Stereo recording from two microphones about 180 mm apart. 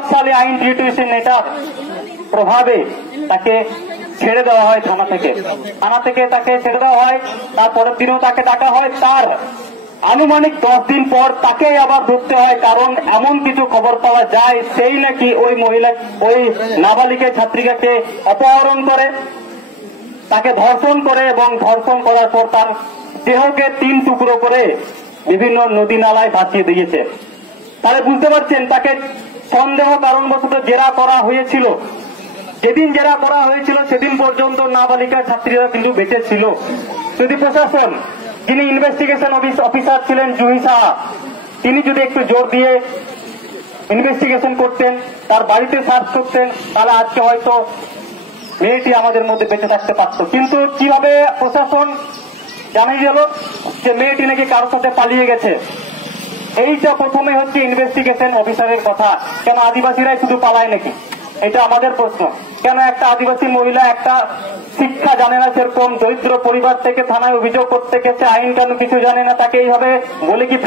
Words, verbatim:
সালে আইন টিটিসির নেতা প্রভাবে তাকে ছেড়ে দেওয়া হয় থানা থেকে থানা থেকে তাকে ছেড়ে দেওয়া হয়। তারপরের দিনেও তাকে ডাকা হয়। তার আনুমানিক দশ দিন পর তাকেই আবার ধরতে হয়, কারণ এমন কিছু খবর পাওয়া যায় সেই নাকি ওই মহিলা ওই নাবালিকা ছাত্রীকে অপহরণ করে, তাকে ধর্ষণ করে এবং ধর্ষণ করার পর তার দেহকে তিন টুকরো করে বিভিন্ন নদী নালায় ভাসিয়ে দিয়েছে। তাহলে বুঝতে পারছেন তাকে সন্দেহ কারণবশত জেরা করা হয়েছিল। যেদিন জেরা করা হয়েছিল সেদিন পর্যন্ত নাবালিকা ছাত্রীরা কিন্তু বেঁচে ছিল। যদি প্রশাসন, যিনি ইনভেস্টিগেশন অফিসার ছিলেন জুহি সাহা, তিনি যদি একটু জোর দিয়ে ইনভেস্টিগেশন করতেন, তার বাড়িতে সার্চ করতেন, তাহলে আজকে হয়তো মেয়েটি আমাদের মধ্যে বেঁচে থাকতে পারত। কিন্তু কিভাবে প্রশাসন জানিয়ে গেল যে মেয়েটি নাকি কারোর সাথে পালিয়ে গেছে? এইটা প্রথমে হচ্ছে ইনভেস্টিগেশন অফিসারের কথা। কেন আদিবাসীরাই শুধু পালায় নাকি? এটা আমাদের প্রশ্ন। কেন একটা আদিবাসী মহিলা একটা শিক্ষা জানে না, সেরকম দরিদ্র পরিবার থেকে থানায় অভিযোগ করতে গেছে, আইন কানুন কিছু জানে না, তাকে এইভাবে বলে কি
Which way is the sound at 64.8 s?
45° right (ahead or behind).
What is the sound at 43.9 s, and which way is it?
A man's voice, 55° right (ahead or behind).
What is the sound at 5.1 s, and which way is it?
A man's voice, 65° right (ahead or behind).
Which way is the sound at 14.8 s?
60° right (ahead or behind).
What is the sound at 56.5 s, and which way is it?
A man's voice, 45° right (ahead or behind).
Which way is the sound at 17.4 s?
50° right (ahead or behind).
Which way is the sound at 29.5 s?
50° right (ahead or behind).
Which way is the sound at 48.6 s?
60° right (ahead or behind).